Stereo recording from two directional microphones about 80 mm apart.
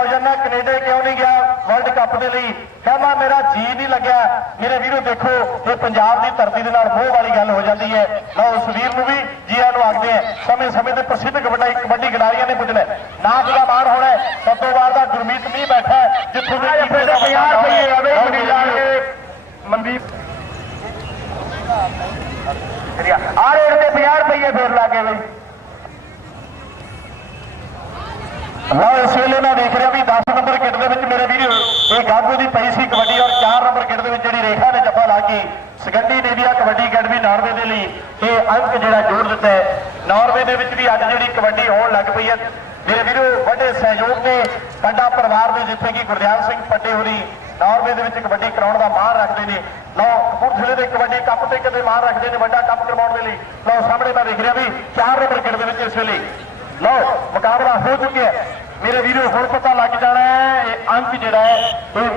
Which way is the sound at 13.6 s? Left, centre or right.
Left.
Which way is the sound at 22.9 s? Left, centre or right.
Right.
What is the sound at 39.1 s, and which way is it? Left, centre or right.
A man's voice, centre.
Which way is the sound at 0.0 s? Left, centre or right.
Left.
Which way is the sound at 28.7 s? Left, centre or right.
Right.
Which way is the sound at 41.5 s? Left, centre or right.
Left.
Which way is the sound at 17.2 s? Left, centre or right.
Centre.